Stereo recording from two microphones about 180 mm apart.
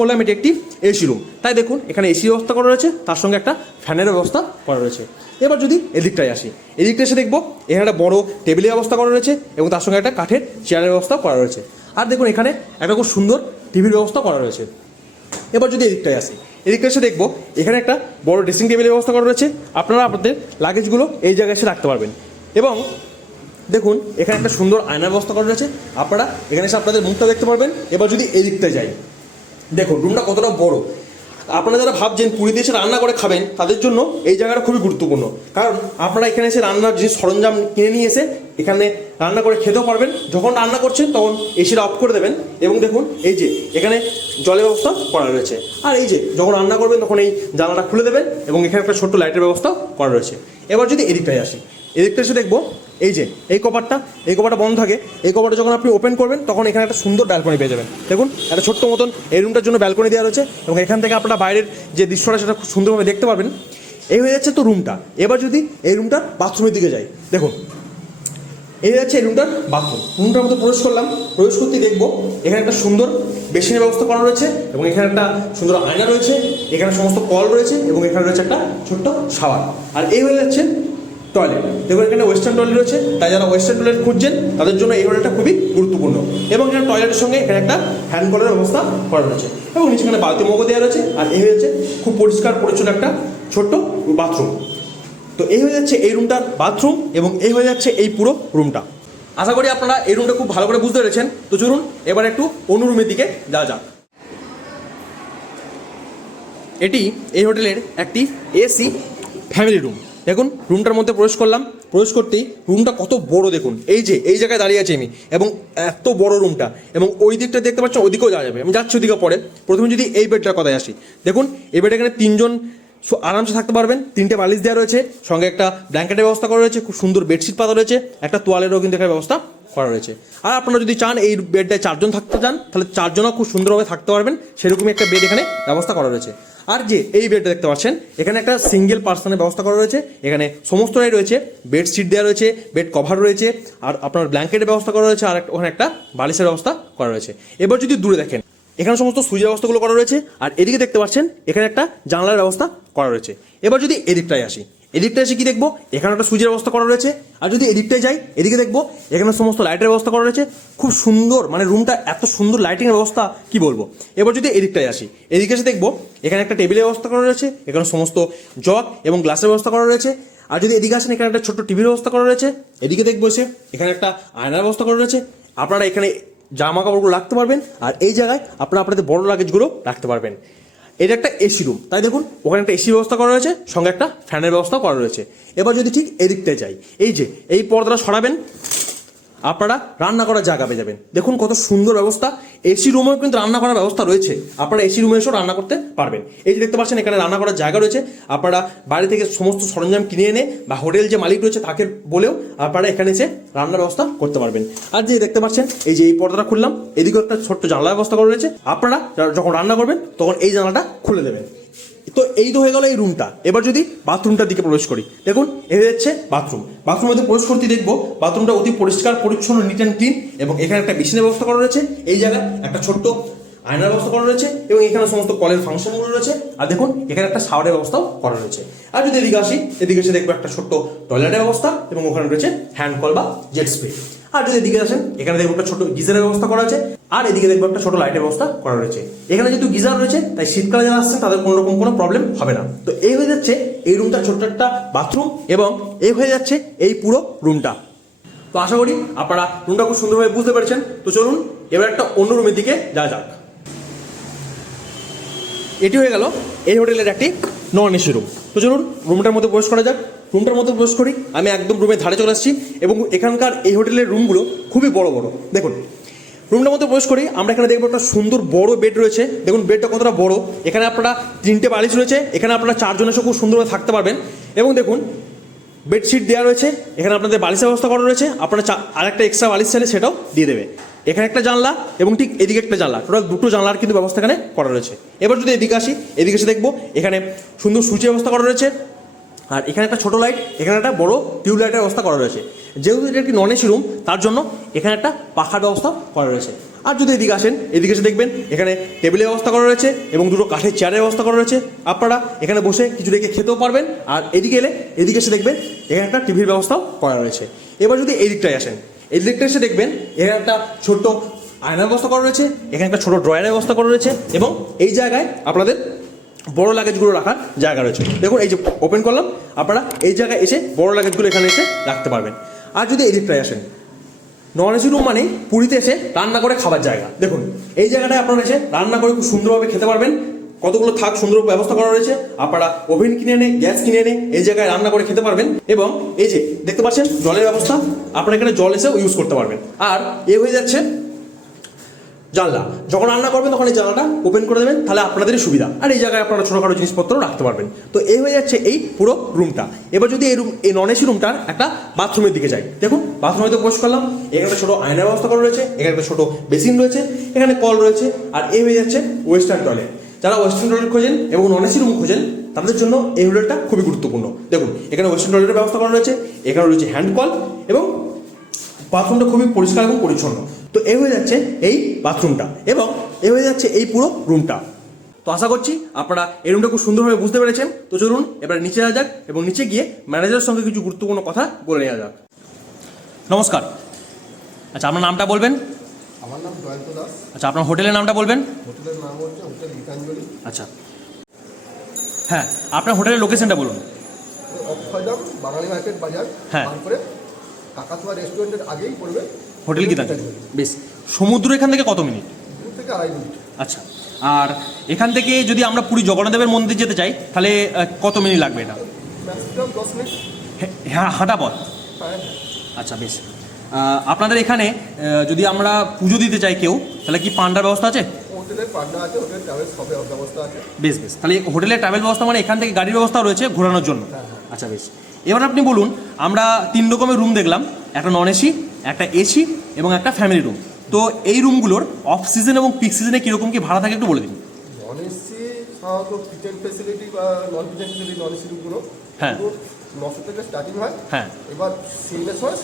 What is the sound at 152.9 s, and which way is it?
A man's voice, centre (ahead or behind).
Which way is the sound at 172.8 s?
30° left (ahead or behind).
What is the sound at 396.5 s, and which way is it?
A man's voice, 5° right (ahead or behind).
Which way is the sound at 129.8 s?
20° left (ahead or behind).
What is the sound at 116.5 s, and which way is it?
A man's voice, 10° left (ahead or behind).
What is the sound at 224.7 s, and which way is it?
Speech, 10° left (ahead or behind).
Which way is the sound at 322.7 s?
15° left (ahead or behind).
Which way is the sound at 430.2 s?
Centre (ahead or behind).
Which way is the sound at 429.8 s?
10° right (ahead or behind).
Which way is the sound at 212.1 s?
35° left (ahead or behind).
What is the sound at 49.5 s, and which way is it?
Speech, 5° right (ahead or behind).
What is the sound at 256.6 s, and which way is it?
A man's voice, 5° right (ahead or behind).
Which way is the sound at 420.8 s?
10° right (ahead or behind).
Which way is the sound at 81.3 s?
15° left (ahead or behind).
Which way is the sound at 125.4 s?
Centre (ahead or behind).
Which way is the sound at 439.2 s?
5° right (ahead or behind).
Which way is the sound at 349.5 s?
10° left (ahead or behind).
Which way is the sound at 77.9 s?
15° left (ahead or behind).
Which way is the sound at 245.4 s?
5° left (ahead or behind).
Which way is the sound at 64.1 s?
5° left (ahead or behind).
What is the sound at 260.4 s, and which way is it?
A man's voice, 30° left (ahead or behind).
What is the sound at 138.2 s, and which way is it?
Speech, 15° left (ahead or behind).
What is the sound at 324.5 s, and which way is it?
A man's voice, 10° left (ahead or behind).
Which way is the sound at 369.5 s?
5° left (ahead or behind).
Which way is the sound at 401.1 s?
5° right (ahead or behind).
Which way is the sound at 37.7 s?
10° left (ahead or behind).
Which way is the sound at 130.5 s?
5° left (ahead or behind).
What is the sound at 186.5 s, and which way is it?
Speech, 10° left (ahead or behind).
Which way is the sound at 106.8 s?
Centre (ahead or behind).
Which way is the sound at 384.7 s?
Centre (ahead or behind).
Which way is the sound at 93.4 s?
10° left (ahead or behind).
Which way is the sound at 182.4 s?
10° left (ahead or behind).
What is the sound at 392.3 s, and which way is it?
Speech, centre (ahead or behind).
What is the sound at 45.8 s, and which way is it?
Speech, 20° left (ahead or behind).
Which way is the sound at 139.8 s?
15° left (ahead or behind).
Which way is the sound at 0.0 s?
5° left (ahead or behind).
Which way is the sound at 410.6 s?
Centre (ahead or behind).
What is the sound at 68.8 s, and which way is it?
A man's voice, 10° left (ahead or behind).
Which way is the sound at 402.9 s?
10° left (ahead or behind).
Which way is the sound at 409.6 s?
10° left (ahead or behind).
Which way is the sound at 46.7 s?
15° left (ahead or behind).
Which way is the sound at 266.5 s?
Centre (ahead or behind).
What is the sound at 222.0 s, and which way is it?
Speech, 25° left (ahead or behind).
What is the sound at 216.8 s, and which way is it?
Speech, 15° left (ahead or behind).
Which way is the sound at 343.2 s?
20° left (ahead or behind).